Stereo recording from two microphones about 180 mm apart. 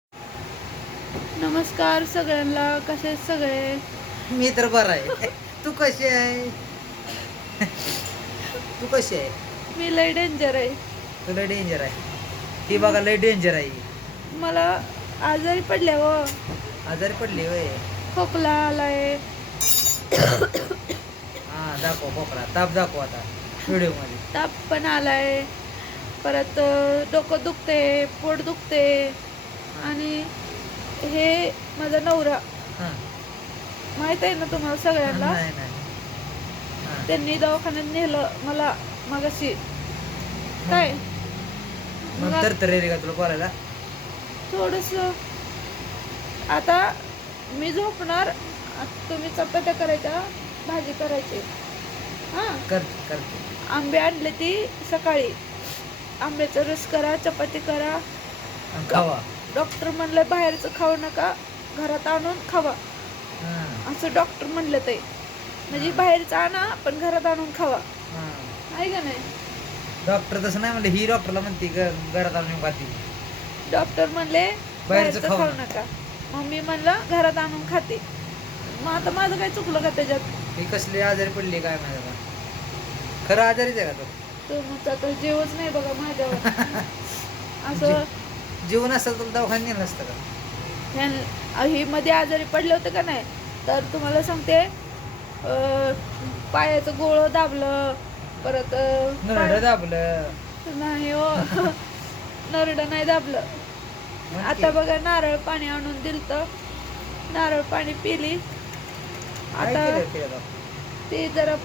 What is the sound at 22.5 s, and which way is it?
Speech, 20° right (ahead or behind).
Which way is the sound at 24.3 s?
5° left (ahead or behind).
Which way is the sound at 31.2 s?
5° left (ahead or behind).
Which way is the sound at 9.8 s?
10° left (ahead or behind).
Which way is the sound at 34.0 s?
10° left (ahead or behind).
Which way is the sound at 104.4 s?
10° left (ahead or behind).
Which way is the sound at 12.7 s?
15° right (ahead or behind).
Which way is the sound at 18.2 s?
5° left (ahead or behind).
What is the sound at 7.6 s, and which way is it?
Speech, 20° right (ahead or behind).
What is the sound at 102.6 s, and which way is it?
Speech, 5° left (ahead or behind).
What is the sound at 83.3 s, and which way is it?
Speech, 20° right (ahead or behind).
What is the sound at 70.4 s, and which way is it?
Speech, 20° right (ahead or behind).